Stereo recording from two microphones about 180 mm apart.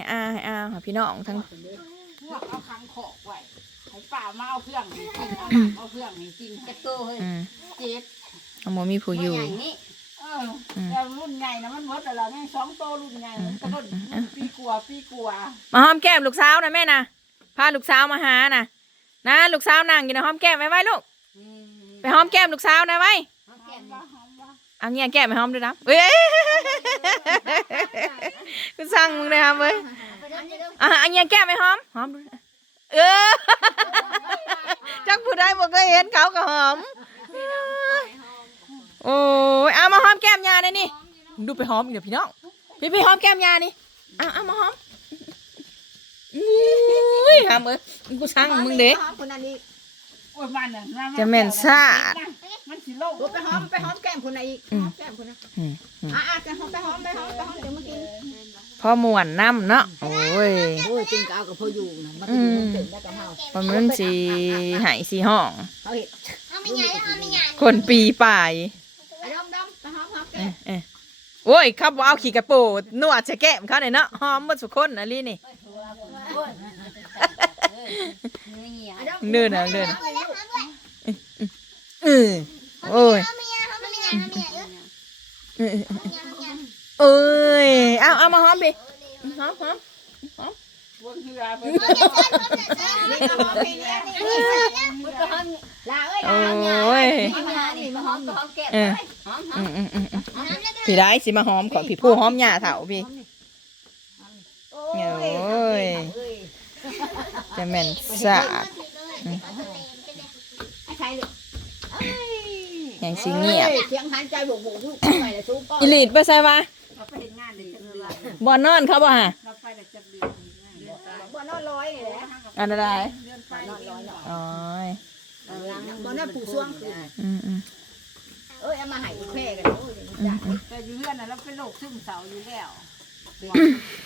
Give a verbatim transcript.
อาให้อาค่ะพี่น้องทั้งเอาคังขอกไว้ให้ป่ามาเอาเครื่องจริงเอาเอาเครื่องจริงจะโตเฮ้ยเจ็บเอาหมอมีผู้อยู่เออแล้วรุ่นใหญ่นะมันหมดแต่เราเนี่ยสองโตรุ่นใหญ่มันก็ปีกัวปีกัวมาหอมแก้มลูกสาวนะแม่นะพาลูกสาวมาหานะนะลูกสาวนั่งอยู่นะหอมแก้มไว้ไว้ลูกไปหอมแก้มลูกสาวนะไว้เอาเงี้ยแก้มไปหอมด้วยนะเอ้ยกูสั่งมึงเลยครับเว้ยอ่ะเอาเงี้ยแก้มไปหอมหอมเออจักผู้ใดบอกเคยเห็นเขากับหอมโอ้ยเอามาหอมแก้มยาหน่อยนี่ดูไปหอมเดี๋ยวพี่น้องพี่ไปหอมแก้มยานี่เอาเอามาหอมอุ้ยหอมเอ้ยกูสั่งมึงเด็กจะเหม็นซาดมันสิโลกไปหอมไปหอมแก้มคนไหนอีกหอมแก้มคนนั้นอ่ะจะหอมไปหอมไปหอมไปหอมเดี๋ยวมากินพอม่วนน้ำเนาะโอ้ยโอ้ยจริงก็เอากับพ่ออยู่นะมันตื่นได้กับเฮาพอมันสีหายสีห้องคนปีป่ายโอ้ยเขาบอกเอาขี้กระโปดนวดใส่แก้มเขาเนี่ยเนาะหอมหมดสุกคนอะไรนี่เดินนะเดินเออโอ้ยเอ้ยเอาเอามาหอมดิหอมหอมหอมโอ้ยพี่ได้สิมาหอมของพี่ผู้หอมหญ้าเถาพี่โอ้ยจะเหม็นสาบอย่างสิเงียบอิลิทไปใส่วะบอนนอนเขาบ่ฮะบอนนอนร้อยเลยอันอะไรอ๋อบอนนอนผูช่วงอืมอืมเอ้ยเอามาให้แค่กันแต่อยู่เรื่อนน่ะเราเป็นโรคซึมเศร้าอยู่แล้ว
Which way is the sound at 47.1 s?
75° left (ahead or behind).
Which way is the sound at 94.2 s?
5° left (ahead or behind).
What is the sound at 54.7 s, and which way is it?
Speech, 50° left (ahead or behind).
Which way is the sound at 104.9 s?
5° left (ahead or behind).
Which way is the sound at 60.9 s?
45° right (ahead or behind).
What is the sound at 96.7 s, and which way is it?
Speech, 5° left (ahead or behind).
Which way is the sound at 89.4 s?
60° left (ahead or behind).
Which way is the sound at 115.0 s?
20° left (ahead or behind).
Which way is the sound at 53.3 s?
70° right (ahead or behind).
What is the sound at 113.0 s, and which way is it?
Speech, 15° left (ahead or behind).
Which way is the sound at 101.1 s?
45° left (ahead or behind).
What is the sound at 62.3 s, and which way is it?
A child's voice, 15° right (ahead or behind).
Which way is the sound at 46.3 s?
60° left (ahead or behind).